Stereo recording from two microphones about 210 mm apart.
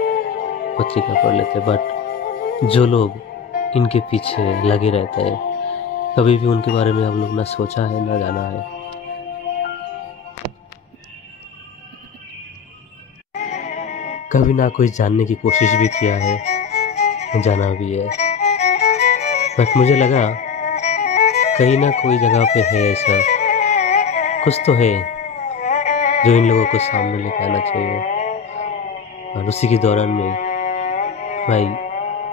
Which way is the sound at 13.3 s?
35° left (ahead or behind).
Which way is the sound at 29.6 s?
30° left (ahead or behind).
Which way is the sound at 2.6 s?
25° left (ahead or behind).